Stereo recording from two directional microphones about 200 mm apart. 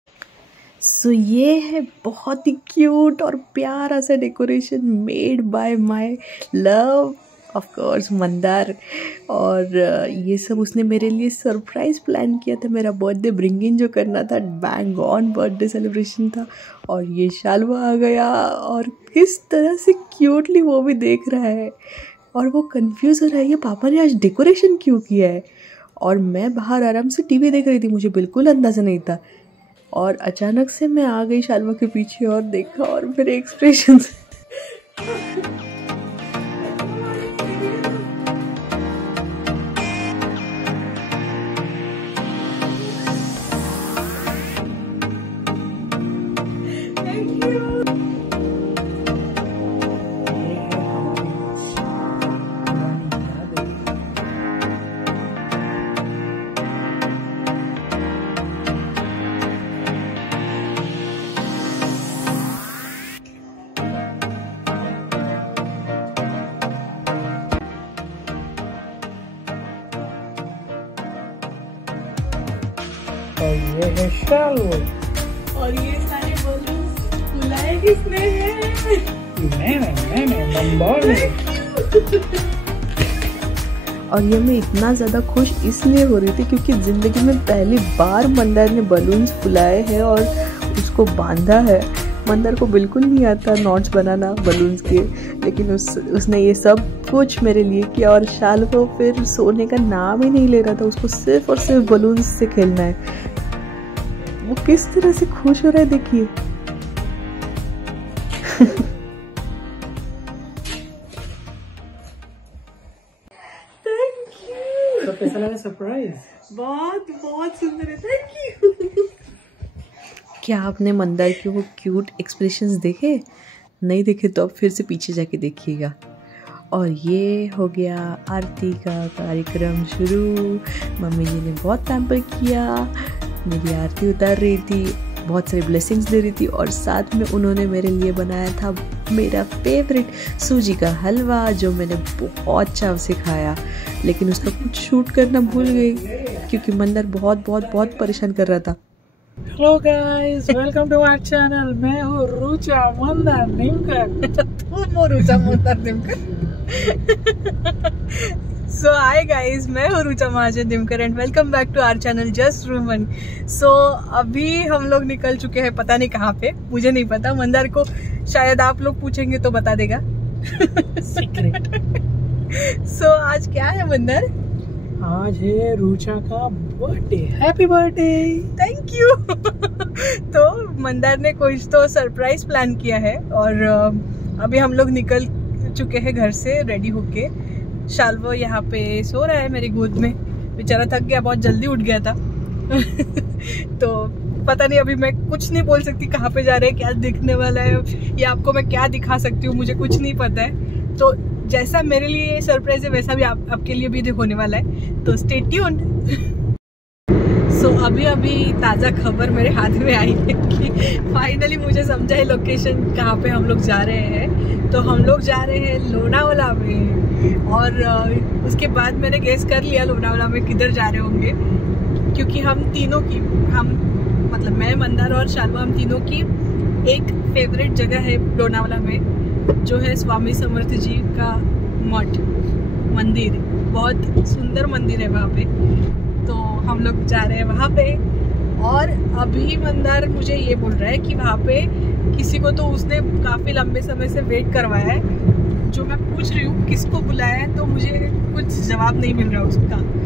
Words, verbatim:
सो so, ये है बहुत ही क्यूट और प्यारा सा decoration made by my love of course Mandar. और ये सब उसने मेरे लिए सरप्राइज़ प्लान किया था। मेरा बर्थडे ब्रिंग इन जो करना था, बैंग ऑन बर्थडे सेलिब्रेशन था, और ये शालवा आ गया और किस तरह से क्यूटली वो भी देख रहा है और वो कंफ्यूज हो रहा है ये पापा ने आज डेकोरेशन क्यों किया है। और मैं बाहर आराम से टीवी देख रही थी, मुझे बिल्कुल अंदाज़ा नहीं था। और अचानक से मैं आ गई शालवा के पीछे और देखा और मेरे एक्सप्रेशन और ये है शालवा और ये सारे बलून्स फुलाए किसने हैं? मैंने मैंने मंदार ने। और ये मैं इतना ज़्यादा खुश इसलिए हो रही थी क्योंकि ज़िंदगी में पहली बार मंदार ने बलून्स फुलाए हैं और उसको बांधा है। मंदार को बिल्कुल नहीं आता नॉट्स बनाना बलून्स के, लेकिन उस उसने ये सब कुछ मेरे लिए किया। और शालवा फिर सोने का नाम ही नहीं ले रहा था, उसको सिर्फ और सिर्फ बलून्स से खेलना है। वो किस तरह से खुश हो रहा है देखिए। Thank you. तो कैसा लगा सरप्राइज? बहुत बहुत सुंदर है, थैंक यू। क्या आपने मंदार के वो क्यूट एक्सप्रेशंस देखे? नहीं देखे तो अब फिर से पीछे जाके देखिएगा। और ये हो गया आरती का कार्यक्रम शुरू। मम्मी जी ने बहुत पैम्पर किया, मेरी आरती उतार रही थी, बहुत सारी ब्लेसिंग्स दे रही थी, और साथ में उन्होंने मेरे लिए बनाया था मेरा फेवरेट सूजी का हलवा जो मैंने बहुत चाव से खाया, लेकिन उसका कुछ शूट करना भूल गई क्योंकि मंदार बहुत बहुत बहुत परेशान कर रहा था। Hello guys, welcome to our channel. मैं हूँ रुचा मंदार निमकर। तुम हो रुचा मंदार निमकर। सो हाय गाइस, मैं हूँ रुचा महाजन दिमकर and welcome back to our channel just Roman. सो अभी हम लोग निकल चुके हैं, पता नहीं कहाँ पे, मुझे नहीं पता। मंदार को शायद आप लोग पूछेंगे तो बता देगा। सीक्रेट। सो so, आज क्या है मंदार? आज है रुचा का birthday. Happy birthday. Thank you. तो मंदार ने कुछ तो सरप्राइज प्लान किया है और अभी हम लोग निकल चुके हैं घर से रेडी होके। शालवा यहाँ पे सो रहा है मेरी गोद में, बेचारा थक गया, बहुत जल्दी उठ गया था। तो पता नहीं, अभी मैं कुछ नहीं बोल सकती कहाँ पे जा रहे हैं, क्या दिखने वाला है, या आपको मैं क्या दिखा सकती हूँ, मुझे कुछ नहीं पता है। तो जैसा मेरे लिए सरप्राइज है वैसा भी आप, आपके लिए भी होने वाला है, तो स्टे ट्यून्ड। सो so, अभी अभी ताज़ा खबर मेरे हाथ में आई है कि फाइनली मुझे समझा है लोकेशन कहाँ पे हम लोग जा रहे हैं। तो हम लोग जा रहे हैं लोनावाला में, और उसके बाद मैंने गेस कर लिया लोनावाला में किधर जा रहे होंगे, क्योंकि हम तीनों की, हम मतलब मैं, मंदार और शालवा, हम तीनों की एक फेवरेट जगह है लोनावाला में, जो है स्वामी समर्थ जी का मठ मंदिर। बहुत सुंदर मंदिर है वहाँ पे, तो हम लोग जा रहे हैं वहाँ पे। और अभी मंदार मुझे ये बोल रहा है कि वहाँ पे किसी को तो उसने काफ़ी लंबे समय से वेट करवाया है। जो मैं पूछ रही हूँ किसको बुलाया है, तो मुझे कुछ जवाब नहीं मिल रहा उसका।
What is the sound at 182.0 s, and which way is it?
Speech, 5° left (ahead or behind).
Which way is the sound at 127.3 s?
15° right (ahead or behind).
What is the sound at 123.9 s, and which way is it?
Speech, 15° right (ahead or behind).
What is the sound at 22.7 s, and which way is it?
Speech, 10° right (ahead or behind).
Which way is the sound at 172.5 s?
10° left (ahead or behind).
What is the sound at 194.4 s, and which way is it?
Speech, 5° left (ahead or behind).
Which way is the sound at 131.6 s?
15° right (ahead or behind).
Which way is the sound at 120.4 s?
15° right (ahead or behind).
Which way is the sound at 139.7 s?
15° right (ahead or behind).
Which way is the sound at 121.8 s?
15° right (ahead or behind).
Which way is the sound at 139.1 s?
Centre (ahead or behind).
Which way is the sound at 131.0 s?
Centre (ahead or behind).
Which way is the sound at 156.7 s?
5° left (ahead or behind).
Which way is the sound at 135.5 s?
15° right (ahead or behind).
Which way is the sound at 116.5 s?
Centre (ahead or behind).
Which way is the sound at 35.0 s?
Centre (ahead or behind).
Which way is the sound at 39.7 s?
Centre (ahead or behind).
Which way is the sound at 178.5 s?
5° left (ahead or behind).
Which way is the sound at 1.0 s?
10° right (ahead or behind).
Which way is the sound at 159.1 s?
5° left (ahead or behind).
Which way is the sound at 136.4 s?
15° right (ahead or behind).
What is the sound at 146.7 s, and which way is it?
Speech, 15° right (ahead or behind).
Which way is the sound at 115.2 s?
10° left (ahead or behind).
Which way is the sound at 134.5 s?
Centre (ahead or behind).